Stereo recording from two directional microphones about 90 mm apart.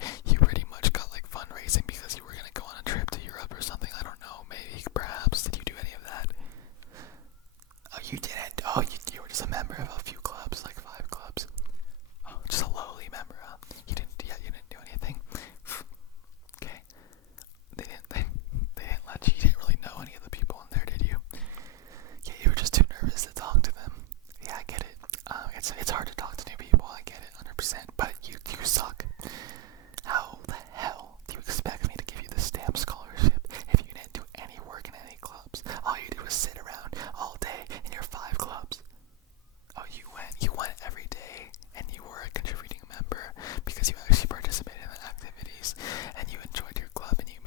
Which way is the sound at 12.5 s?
35° left (ahead or behind).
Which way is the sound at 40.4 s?
35° left (ahead or behind).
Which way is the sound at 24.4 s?
35° right (ahead or behind).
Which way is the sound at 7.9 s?
30° right (ahead or behind).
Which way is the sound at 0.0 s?
40° left (ahead or behind).